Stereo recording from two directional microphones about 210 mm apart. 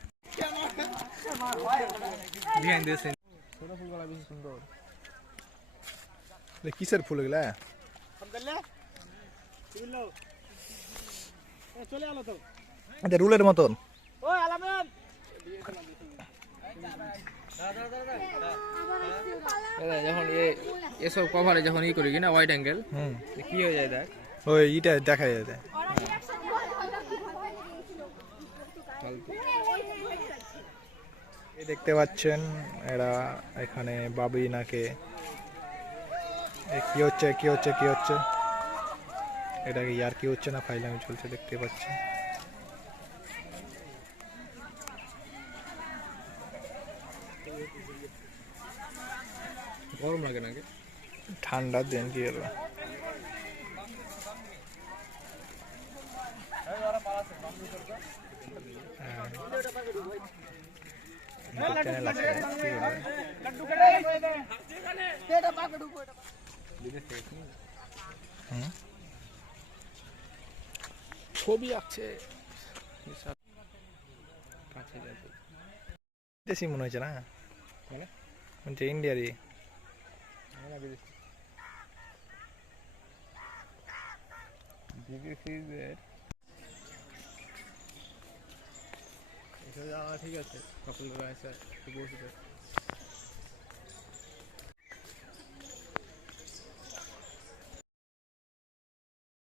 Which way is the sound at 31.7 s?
5° right (ahead or behind).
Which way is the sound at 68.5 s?
5° left (ahead or behind).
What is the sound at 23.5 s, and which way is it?
Speech, 40° right (ahead or behind).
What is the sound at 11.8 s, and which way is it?
Speech, 35° right (ahead or behind).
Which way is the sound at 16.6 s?
35° left (ahead or behind).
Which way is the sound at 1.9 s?
25° right (ahead or behind).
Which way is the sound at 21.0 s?
50° right (ahead or behind).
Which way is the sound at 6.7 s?
Centre (ahead or behind).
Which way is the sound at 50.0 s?
55° right (ahead or behind).